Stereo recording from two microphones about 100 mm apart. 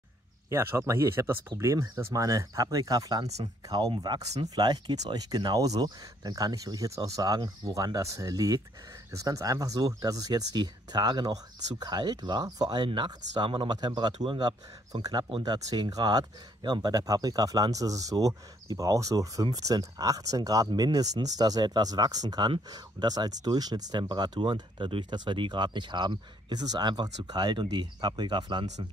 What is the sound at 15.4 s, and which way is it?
Speech, 45° right (ahead or behind).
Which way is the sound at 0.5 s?
25° right (ahead or behind).